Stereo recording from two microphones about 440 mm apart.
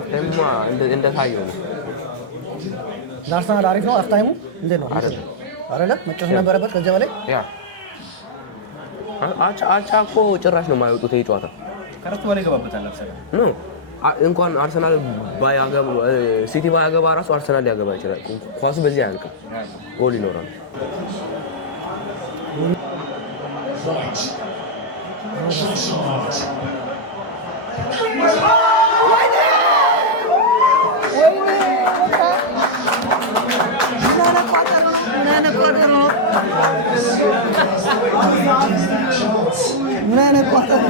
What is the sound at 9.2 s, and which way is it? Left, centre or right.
Speech, left.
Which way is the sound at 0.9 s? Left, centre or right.
Left.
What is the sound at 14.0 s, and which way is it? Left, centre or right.
Speech, left.